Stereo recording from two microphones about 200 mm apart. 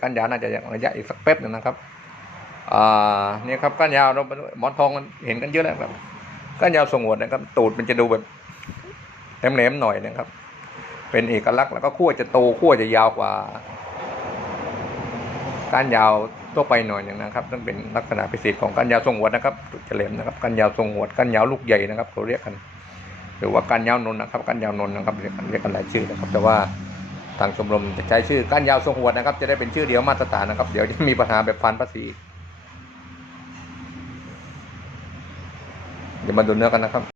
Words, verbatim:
ก้านยาวน่าจะระยะอีกสักแป๊บหนึ่งนะครับอ่านี่ครับก้านยาวเราหมอนทองเห็นกันเยอะแล้วครับก้านยาวทรงหัวนะครับตูดมันจะดูแบบแหลมๆหน่อยนะครับเป็นเอกลักษณ์แล้วก็ขั้วจะโตขั้วจะยาวกว่าก้านยาวทั่วไปหน่อยหนึ่งนะครับต้องเป็นลักษณะพิเศษของก้านยาวทรงหัวนะครับตูดจะแหลมนะครับก้านยาวทรงหัวก้านยาวลูกใหญ่นะครับเขาเรียกกันหรือว่าก้านยาวนนนะครับก้านยาวนนนะครับเรียกกันเรียกกันหลายชื่อนะครับแต่ว่าทางชมรมจะใช้ชื่อก้านยาวทรงหัวนะครับจะได้เป็นชื่อเดียวมาตรฐานนะครับเดี๋ยวจะมีปัญหาแบบพันภาษีเดี๋ยวมาดูเนื้อกันนะครับ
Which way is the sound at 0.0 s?
5° left (ahead or behind).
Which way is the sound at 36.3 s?
15° left (ahead or behind).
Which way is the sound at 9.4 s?
10° left (ahead or behind).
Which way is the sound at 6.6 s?
15° left (ahead or behind).